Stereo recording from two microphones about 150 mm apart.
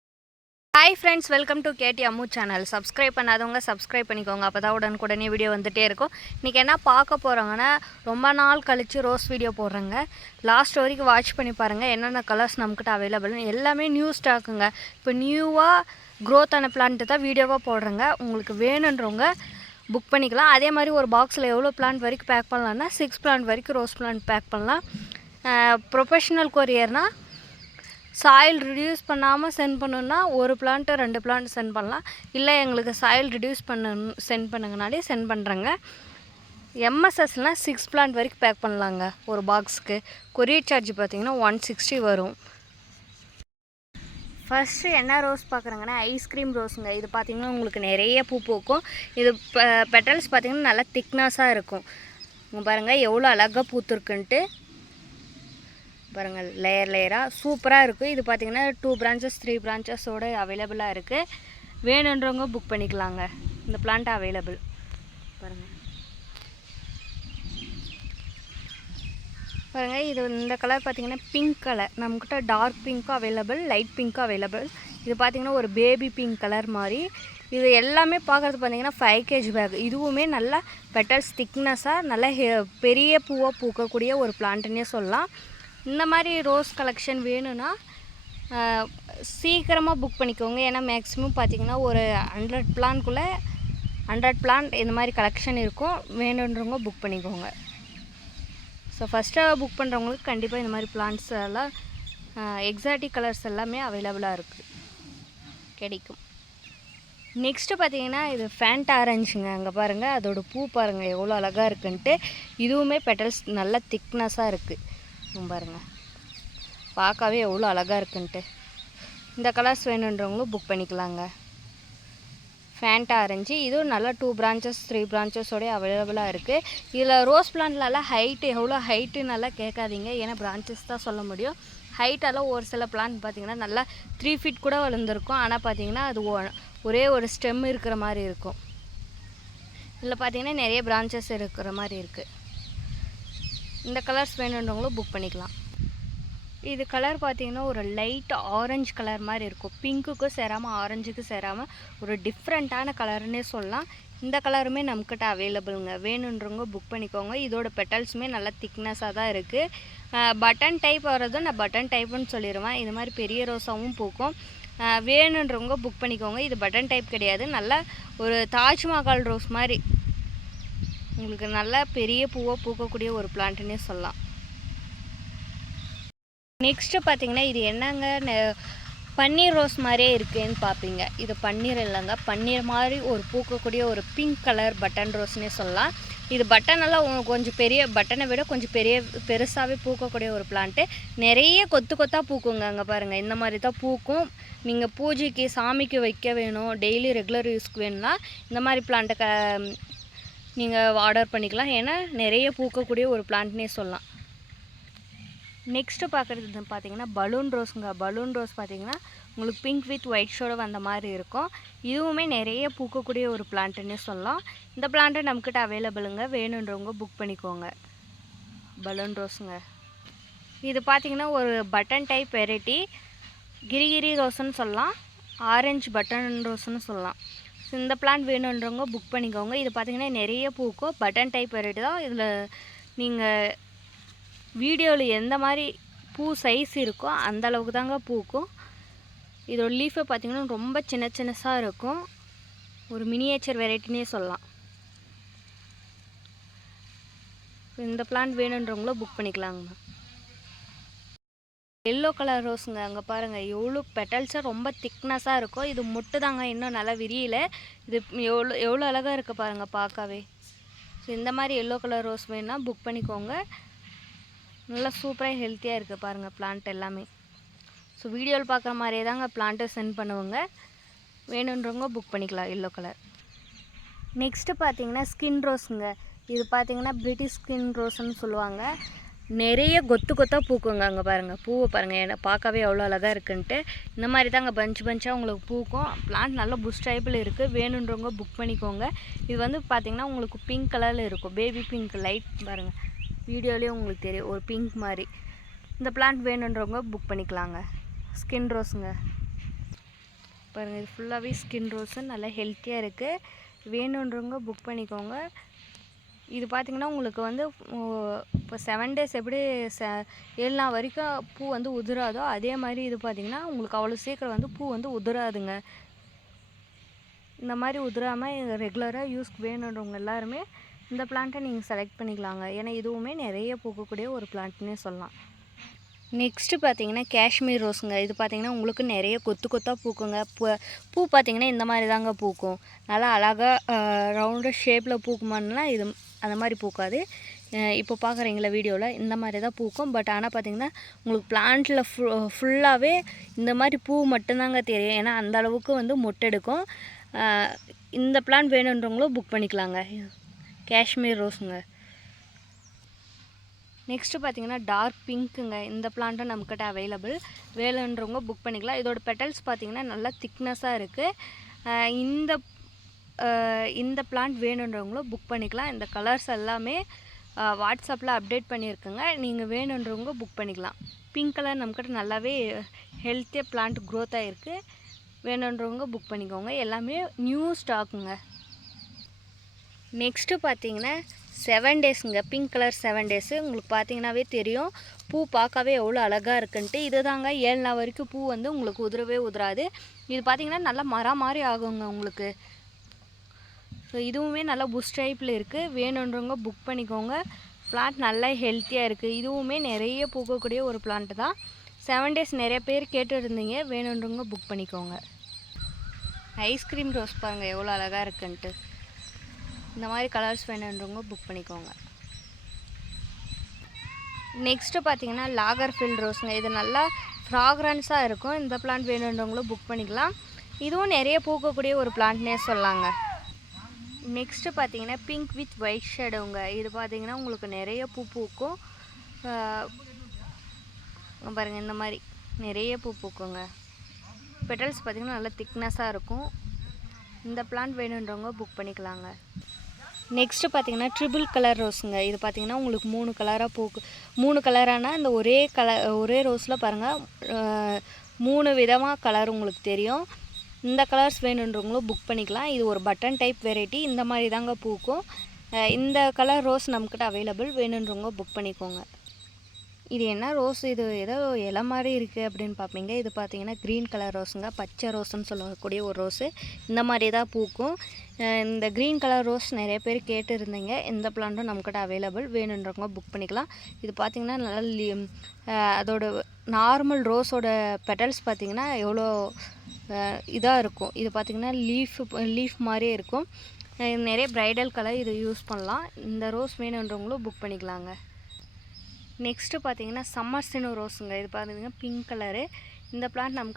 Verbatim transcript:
Hi friends, welcome to K T Ammu channel. Subscribe பண்ணாதவங்க subscribe பண்ணிக்கோங்க. அப்பதான் உடனுக்குடனே வீடியோ வந்துட்டே இருக்கும். இன்னைக்கு என்ன பார்க்க போறோம்னா ரொம்ப நாள் கழிச்சு ரோஸ் வீடியோ போடுறேங்க. லாஸ்ட் வரைக்கும் வாட்ச் பண்ணி பாருங்க. என்னென்ன கலர்ஸ் நமக்கிட்ட அவைலபிள் எல்லாமே நியூ ஸ்டாக்குங்க. இப்போ நியூவா growth ஆன பிளான்ட் தான் வீடியோவா போடுறேங்க. உங்களுக்கு வேணும்ன்றவங்க புக் பண்ணிக்கலாம். அதே மாதிரி ஒரு பாக்ஸ்ல எவ்வளவு பிளான்ட் வரைக்கும் பேக் பண்ணலாம்னா six பிளான்ட் வரைக்கும் ரோஸ் பிளான்ட் பேக் பண்ணலாம். ப்ரொஃபஷனல் கொரியர்னா சாயில் ரிடியூஸ் பண்ணாமல் சென்ட் பண்ணணுன்னா ஒரு பிளான்ட்டு ரெண்டு பிளான்ட் சென்ட் பண்ணலாம். இல்லை எங்களுக்கு சாயில் ரிடியூஸ் பண்ண சென்ட் பண்ணுங்கனாலே சென்ட் பண்ணுறேங்க. எம்எஸ்எஸ்னால் சிக்ஸ் பிளான்ட் வரைக்கும் பேக் பண்ணலாங்க. ஒரு பாக்ஸுக்கு கொரியர் சார்ஜ் பார்த்திங்கன்னா ஒன் சிக்ஸ்டி வரும். ஃபஸ்ட்டு என்ன ரோஸ் பார்க்குறாங்கன்னா ஐஸ்கிரீம் ரோஸுங்க. இது பார்த்திங்கன்னா உங்களுக்கு நிறைய பூ பூக்கும். இது பெட்டல்ஸ் பார்த்திங்கன்னா நல்லா திக்னஸாக இருக்கும். இங்கே பாருங்கள் எவ்வளோ அழகாக பூத்துருக்குன்ட்டு பாருங்கள், லேயர் லேயராக சூப்பராக இருக்கும். இது பார்த்திங்கன்னா டூ பிரான்ச்சஸ் த்ரீ பிரான்ச்சஸோடு அவைலபிளாக இருக்குது. வேணுன்றவங்க புக் பண்ணிக்கலாங்க. இந்த பிளான்ட் அவைலபிள் பாருங்கள் பாருங்கள் இது இந்த கலர் பார்த்திங்கன்னா பிங்க் கலர். நம்மக்கிட்ட டார்க் பிங்க்கும் அவைலபிள், லைட் பிங்க்கும் அவைலபிள். இது பார்த்திங்கன்னா ஒரு பேபி பிங்க் கலர் மாதிரி. இது எல்லாமே பார்க்குறது பார்த்திங்கன்னா ஃபைவ் கேஜி பேக். இதுவுமே நல்லா பெட்டல்ஸ் திக்னஸாக நல்லா பெரிய பூவாக பூக்கக்கூடிய ஒரு பிளான்ட்டுன்னே சொல்லலாம். இந்த மாதிரி ரோஸ் கலெக்ஷன் வேணும்னா சீக்கிரமாக புக் பண்ணிக்கோங்க. ஏன்னா மேக்ஸிமம் பார்த்திங்கன்னா ஒரு ஹண்ட்ரட் பிளான்குள்ளே ஹண்ட்ரட் பிளான்ட் இந்த மாதிரி கலெக்ஷன் இருக்கும். வேணுன்றவங்க புக் பண்ணிக்கோங்க. ஸோ ஃபஸ்ட்டு புக் பண்ணுறவங்களுக்கு கண்டிப்பாக இந்த மாதிரி பிளான்ட்ஸ் எல்லாம் எக்ஸாட்டிக் கலர்ஸ் எல்லாமே அவைலபிளாக இருக்குது, கிடைக்கும். நெக்ஸ்ட்டு பார்த்திங்கன்னா இது ஃபேண்ட் ஆரஞ்சுங்க. அங்கே பாருங்கள் அதோடய பூ பாருங்கள் எவ்வளோ அழகாக இருக்குன்ட்டு. இதுவுமே பெட்டல்ஸ் நல்லா திக்னஸாக இருக்குது. பாருங்கள் பார்க்கவே எவ்வளோ அழகாக இருக்குன்ட்டு. இந்த கலர்ஸ் வேணுன்றவங்களும் புக் பண்ணிக்கலாங்க. ஃபேண்ட் ஆரஞ்சு இதுவும் நல்லா டூ பிரான்ச்சஸ் த்ரீ பிரான்ச்சஸோடய அவைலபிளாக இருக்குது. இதில் ரோஸ் பிளான்ட்லலாம் ஹைட்டு எவ்வளோ ஹைட்டு நல்லா கேட்காதீங்க. ஏன்னா பிரான்ச்சஸ் தான் சொல்ல முடியும். ஹைட்டெல்லாம் ஒரு சில பிளான்ட் பார்த்திங்கன்னா நல்லா த்ரீ ஃபீட் கூட வளர்ந்துருக்கும். ஆனால் பார்த்திங்கன்னா அது ஒரே ஒரு ஸ்டெம் இருக்கிற மாதிரி இருக்கும். இதில் பார்த்திங்கன்னா நிறைய பிரான்ச்சஸ் இருக்கிற மாதிரி இருக்குது. இந்த கலர்ஸ் வேணுன்றவங்களும் புக் பண்ணிக்கலாம். இது கலர் பார்த்திங்கன்னா ஒரு லைட் ஆரஞ்சு கலர் மாதிரி இருக்கும். பிங்க்குக்கும் சேராமல் ஆரஞ்சுக்கும் சேராமல் ஒரு டிஃப்ரெண்ட்டான கலர்னே சொல்லலாம். இந்த கலருமே நம்மக்கிட்ட அவைலபிளுங்க. வேணுன்றவங்க புக் பண்ணிக்கோங்க. இதோட பெட்டல்ஸுமே நல்லா திக்னஸாக தான் இருக்குது. பட்டன் டைப் வர்றதும் நான் பட்டன் டைப்புன்னு சொல்லிடுவேன். இது மாதிரி பெரிய ரோஸாகவும் பூக்கும். வேணுன்றவங்க புக் பண்ணிக்கோங்க. இது பட்டன் டைப் கிடையாது. நல்லா ஒரு தாஜ்மஹால் ரோஸ் மாதிரி உங்களுக்கு நல்லா பெரிய பூவாக பூக்கக்கூடிய ஒரு பிளான்ட்டுன்னே சொல்லலாம். நெக்ஸ்ட்டு பார்த்திங்கன்னா இது என்னங்க பன்னீர் ரோஸ் மாதிரியே இருக்குன்னு பார்ப்பீங்க. இது பன்னீர் இல்லைங்க, பன்னீர் மாதிரி ஒரு பூக்கக்கூடிய ஒரு பிங்க் கலர் பட்டன் ரோஸ்னே சொல்லலாம். இது பட்டனெல்லாம் கொஞ்சம் பெரிய பட்டனை விட கொஞ்சம் பெரிய பெருசாகவே பூக்கக்கூடிய ஒரு பிளான்ட்டு. நிறைய கொத்து கொத்தாக பூக்குங்க. அங்கே பாருங்கள் இந்த மாதிரி தான் பூக்கும். நீங்கள் பூஜைக்கு சாமிக்கு வைக்க வேணும், டெய்லி ரெகுலர் யூஸ்க்கு வேணும்னா இந்த மாதிரி பிளான்ட்டை க நீங்கள் ஆர்டர் பண்ணிக்கலாம். ஏன்னா நிறைய பூக்கக்கூடிய ஒரு பிளான்ட்னே சொல்லலாம். நெக்ஸ்ட்டு பார்க்குறது பார்த்திங்கன்னா பலூன் ரோஸுங்க. பலூன் ரோஸ் பார்த்திங்கன்னா உங்களுக்கு பிங்க் வித் ஒயிட் ஷோட வந்த மாதிரி இருக்கும். இதுவுமே நிறைய பூக்கக்கூடிய ஒரு பிளான்ட்டுன்னே சொல்லலாம். இந்த பிளான்ட்டு நம்மக்கிட்ட அவைலபிளுங்க. வேணுன்றவங்க புக் பண்ணிக்கோங்க. பலூன் ரோஸுங்க. இது பார்த்திங்கன்னா ஒரு பட்டன் டைப் வெரைட்டி. கிரிகிரி ரோஸ்ன்னு சொல்லலாம், ஆரஞ்சு பட்டன் ரோஸ்ன்னு சொல்லலாம். இந்த பிளான்ட் வேணுன்றவங்க புக் பண்ணிக்கோங்க. இது பார்த்திங்கன்னா நிறைய பூக்கும். பட்டன் டைப் வெரைட்டி தான். இதில் நீங்கள் வீடியோவில் எந்த மாதிரி பூ சைஸ் இருக்கோ அந்த அளவுக்கு தாங்க பூக்கும். இதோட லீஃபை பார்த்திங்கன்னா ரொம்ப சின்ன சின்னசாக இருக்கும். ஒரு மினியேச்சர் வெரைட்டினே சொல்லலாம். இந்த பிளான்ட் வேணுன்றவங்களும் புக் பண்ணிக்கலாங்க. Yellow colour ரோஸுங்க. அங்கே பாருங்கள் எவ்வளோ பெட்டல்ஸாக ரொம்ப திக்னஸாக இருக்கும். இது முட்டு தாங்க, இன்னும் நல்லா விரியல. இது எவ்வளோ எவ்வளோ அழகாக இருக்குது பாருங்கள் பார்க்கவே. ஸோ இந்த மாதிரி எல்லோ கலர் ரோஸ் வேணுன்னா புக் பண்ணிக்கோங்க. நல்லா சூப்பராக ஹெல்த்தியாக இருக்குது பாருங்கள் பிளான்ட் எல்லாமே. ஸோ வீடியோவில் பார்க்குற மாதிரியே தாங்க பிளான்ட்டை சென்ட் பண்ணுவோங்க. வேணுன்றவங்க புக் பண்ணிக்கலாம் எல்லோ கலர். நெக்ஸ்ட்டு பார்த்தீங்கன்னா ஸ்கின் ரோஸுங்க. இது பார்த்தீங்கன்னா பிரிட்டிஷ் ஸ்கின் ரோஸ்ன்னு சொல்லுவாங்க. நிறைய கொத்து கொத்தாக பூக்குங்க. அங்கே பாருங்கள் பூவை பாருங்கள், ஏன்னா பார்க்கவே எவ்வளோ அழகாக இருக்குன்ட்டு. இந்த மாதிரி தாங்க பஞ்ச் பஞ்சாக உங்களுக்கு பூக்கும். பிளான்ட் நல்லா புஷ் டைப்பில் இருக்குது. வேணுன்றவங்க புக் பண்ணிக்கோங்க. இது வந்து பார்த்திங்கன்னா உங்களுக்கு பிங்க் கலரில் இருக்கும். பேபி பிங்க் லைட் பாருங்கள், வீடியோலேயே உங்களுக்கு தெரியும் ஒரு பிங்க் மாதிரி. இந்த பிளான்ட் வேணுன்றவங்க புக் பண்ணிக்கலாங்க. ஸ்கின் ரோஸுங்க பாருங்கள், இது ஃபுல்லாகவே ஸ்கின் ரோஸு நல்லா ஹெல்த்தியாக இருக்குது. வேணுன்றவங்க புக் பண்ணிக்கோங்க. இது பார்த்திங்கன்னா உங்களுக்கு வந்து இப்போ செவன் டேஸ் எப்படி ச ஏழு நாள் வரைக்கும் பூ வந்து உதிராதோ அதே மாதிரி இது பார்த்திங்கன்னா உங்களுக்கு அவ்வளோ சீக்கிரம் வந்து பூ வந்து உதிராதுங்க. இந்த மாதிரி உதிராமல் ரெகுலராக யூஸ்க்கு வேணுன்றவங்க எல்லாருமே இந்த பிளான்ட்டை நீங்கள் செலக்ட் பண்ணிக்கலாங்க. ஏன்னா இதுவுமே நிறைய பூக்கக்கூடிய ஒரு பிளான்ட்னே சொல்லலாம். நெக்ஸ்ட்டு பார்த்தீங்கன்னா காஷ்மீர் ரோஸுங்க. இது பார்த்திங்கன்னா உங்களுக்கு நிறைய கொத்து கொத்தாக பூக்குங்க. பூ பூ பார்த்திங்கன்னா இந்த மாதிரி தாங்க பூக்கும். நல்லா அழகாக ரவுண்டு ஷேப்பில் பூக்குமான்னா இது அந்த மாதிரி பூக்காது. இப்போ பார்க்குறீங்களா வீடியோவில் இந்த மாதிரி தான் பூக்கும். பட் ஆனால் பார்த்திங்கன்னா உங்களுக்கு பிளான்ட்டில் ஃபு ஃபுல்லாகவே இந்த மாதிரி பூ மட்டும்தாங்க தெரியும். ஏன்னா அந்த அளவுக்கு வந்து மொட்டெடுக்கும். இந்த பிளான்ட் வேணுன்றவங்களும் புக் பண்ணிக்கலாங்க. காஷ்மீர் ரோஸுங்க. நெக்ஸ்ட்டு பார்த்தீங்கன்னா டார்க் பிங்க்குங்க. இந்த பிளான்ட்டும் நம்மக்கிட்ட அவைலபிள். வேணுன்றவங்க புக் பண்ணிக்கலாம். இதோட பெட்டல்ஸ் பார்த்திங்கன்னா நல்லா திக்னஸாக இருக்குது. இந்த இந்த பிளான்ட் வேணுன்றவங்களும் புக் பண்ணிக்கலாம். இந்த கலர்ஸ் எல்லாமே வாட்ஸ்அப்பில் அப்டேட் பண்ணியிருக்குங்க. நீங்கள் வேணுன்றவங்க புக் பண்ணிக்கலாம். பிங்க் கலர் நம்மக்கிட்ட நல்லாவே ஹெல்த்தியாக பிளான்ட் க்ரோத்தாக இருக்குது. வேணுன்றவங்க புக் பண்ணிக்கோங்க. எல்லாமே நியூ ஸ்டாக்குங்க. நெக்ஸ்ட்டு பார்த்தீங்கன்னா seven டேஸுங்க. Pink colour seven days உங்களுக்கு பார்த்தீங்கன்னாவே தெரியும் பூ பார்க்கவே எவ்வளோ அழகாக இருக்குன்ட்டு. இது தாங்க ஏழு நாள் வரைக்கும் பூ வந்து உங்களுக்கு உதிரவே உதிராது. இது பார்த்திங்கன்னா நல்லா மரம் மாதிரி ஆகுங்க உங்களுக்கு. ஸோ இதுவுமே நல்லா புஷ் டைப்பில் இருக்குது. வேணுன்றவங்க புக் பண்ணிக்கோங்க. பிளான்ட் நல்லா ஹெல்த்தியாக இருக்குது. இதுவுமே நிறைய பூக்கக்கூடிய ஒரு பிளான்ட்டு தான். செவன் டேஸ் நிறைய பேர் கேட்டு இருந்தீங்க. வேணுன்றவங்க புக் பண்ணிக்கோங்க. ஐஸ்கிரீம் ரோஸ் பாருங்கள் எவ்வளோ அழகாக இருக்குன்ட்டு. இந்த மாதிரி கலர்ஸ் வேணுன்றவங்க புக் பண்ணிக்கோங்க. நெக்ஸ்ட்டு பார்த்தீங்கன்னா லாகர்ஃபீல்ட் ரோஸுங்க. இது நல்லா ஃப்ராக்ரன்ஸாக இருக்கும். இந்த பிளான்ட் வேணுன்றவங்களும் புக் பண்ணிக்கலாம். இதுவும் நிறைய பூக்கக்கூடிய ஒரு பிளான்ட்னே சொல்லாங்க. நெக்ஸ்ட்டு பார்த்தீங்கன்னா பிங்க் வித் ஒயிட் ஷேடோங்க. இது பார்த்திங்கன்னா உங்களுக்கு நிறைய பூ பூக்கும் பாருங்கள். இந்த மாதிரி நிறைய பூ பூக்குங்க. பெட்டல்ஸ் பார்த்திங்கன்னா நல்லா திக்னஸாக இருக்கும். இந்த பிளான்ட் வேணுன்றவங்க புக் பண்ணிக்கலாங்க. நெக்ஸ்ட்டு பார்த்தீங்கன்னா ட்ரிபிள் கலர் ரோஸுங்க. இது பார்த்திங்கன்னா உங்களுக்கு மூணு கலராக பூக்கு மூணு கலரானா இந்த ஒரே கலர் ஒரே ரோஸில் பாருங்கள் மூணு விதமாக கலர் உங்களுக்கு தெரியும். இந்த கலர்ஸ் வேணுன்றவங்களும் புக் பண்ணிக்கலாம். இது ஒரு பட்டன் டைப் வெரைட்டி. இந்த மாதிரி தாங்க பூக்கும். இந்த கலர் ரோஸ் நம்மக்கிட்ட அவைலபிள். வேணுன்றவங்க புக் பண்ணிக்கோங்க. இது என்ன ரோஸ், இது ஏதோ இலை மாதிரி இருக்குது அப்படின்னு பார்ப்பீங்க. இது பார்த்தீங்கன்னா க்ரீன் கலர் ரோஸுங்க. பச்சை ரோஸுன்னு சொல்லக்கூடிய ஒரு ரோஸு. இந்த மாதிரி தான் பூக்கும். இந்த க்ரீன் கலர் ரோஸ் நிறைய பேர் கேட்டு இருந்தீங்க. இந்த பிளான்ட்டும் நம்மக்கிட்ட அவைலபிள். வேணுன்றவங்க புக் பண்ணிக்கலாம். இது பார்த்திங்கன்னா நல்லா அதோட நார்மல் ரோஸோட பெட்டல்ஸ் பார்த்திங்கன்னா எவ்வளோ இதாக இருக்கும். இது பார்த்திங்கன்னா லீஃப் லீஃப் மாதிரியே இருக்கும். நிறைய ப்ரைடல் கலர் இது யூஸ் பண்ணலாம். இந்த ரோஸ் வேணுன்றவங்களும் புக் பண்ணிக்கலாங்க. நெக்ஸ்ட்டு பார்த்தீங்கன்னா சம்மர் சினோ ரோஸுங்க. இது பார்த்தீங்கன்னா பிங்க் கலரு. இந்த பிளான்ட் நமக்கு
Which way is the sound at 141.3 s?
Centre (ahead or behind).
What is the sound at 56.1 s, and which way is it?
Speech, 10° left (ahead or behind).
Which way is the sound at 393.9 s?
5° left (ahead or behind).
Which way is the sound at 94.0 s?
5° left (ahead or behind).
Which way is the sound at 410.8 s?
10° right (ahead or behind).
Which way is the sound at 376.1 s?
5° left (ahead or behind).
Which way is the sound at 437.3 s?
Centre (ahead or behind).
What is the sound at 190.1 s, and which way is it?
Speech, centre (ahead or behind).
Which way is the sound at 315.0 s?
10° left (ahead or behind).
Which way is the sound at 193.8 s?
5° right (ahead or behind).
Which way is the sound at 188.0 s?
Centre (ahead or behind).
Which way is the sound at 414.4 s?
5° left (ahead or behind).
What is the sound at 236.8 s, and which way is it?
Speech, 5° right (ahead or behind).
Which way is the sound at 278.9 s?
25° left (ahead or behind).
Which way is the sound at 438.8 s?
15° right (ahead or behind).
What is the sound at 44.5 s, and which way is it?
Speech, 15° left (ahead or behind).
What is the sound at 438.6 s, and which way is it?
Speech, 5° left (ahead or behind).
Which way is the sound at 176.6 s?
5° left (ahead or behind).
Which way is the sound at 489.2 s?
10° left (ahead or behind).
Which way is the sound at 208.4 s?
10° right (ahead or behind).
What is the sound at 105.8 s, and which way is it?
Speech, centre (ahead or behind).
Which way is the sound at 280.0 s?
15° left (ahead or behind).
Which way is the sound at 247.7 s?
5° left (ahead or behind).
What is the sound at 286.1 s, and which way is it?
Speech, 5° left (ahead or behind).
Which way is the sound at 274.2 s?
15° left (ahead or behind).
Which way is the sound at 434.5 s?
5° left (ahead or behind).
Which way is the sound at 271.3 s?
10° left (ahead or behind).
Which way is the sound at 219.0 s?
10° right (ahead or behind).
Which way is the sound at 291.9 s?
5° left (ahead or behind).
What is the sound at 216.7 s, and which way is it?
Speech, 10° right (ahead or behind).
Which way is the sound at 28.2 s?
10° left (ahead or behind).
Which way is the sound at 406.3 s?
5° left (ahead or behind).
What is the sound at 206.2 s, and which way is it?
Speech, 10° right (ahead or behind).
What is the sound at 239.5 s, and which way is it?
Speech, 5° left (ahead or behind).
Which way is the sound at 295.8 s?
10° left (ahead or behind).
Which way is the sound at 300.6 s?
5° right (ahead or behind).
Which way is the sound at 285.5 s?
20° right (ahead or behind).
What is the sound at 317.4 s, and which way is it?
Speech, 10° left (ahead or behind).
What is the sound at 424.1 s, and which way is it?
Speech, 10° left (ahead or behind).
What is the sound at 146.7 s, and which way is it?
Speech, 5° left (ahead or behind).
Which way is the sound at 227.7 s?
10° left (ahead or behind).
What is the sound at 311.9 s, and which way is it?
Speech, 15° left (ahead or behind).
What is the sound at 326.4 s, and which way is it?
Speech, 10° left (ahead or behind).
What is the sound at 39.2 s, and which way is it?
Speech, 10° right (ahead or behind).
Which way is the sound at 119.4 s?
5° left (ahead or behind).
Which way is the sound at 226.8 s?
15° right (ahead or behind).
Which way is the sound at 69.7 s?
Centre (ahead or behind).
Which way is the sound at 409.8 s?
5° left (ahead or behind).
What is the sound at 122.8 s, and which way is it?
Speech, 5° left (ahead or behind).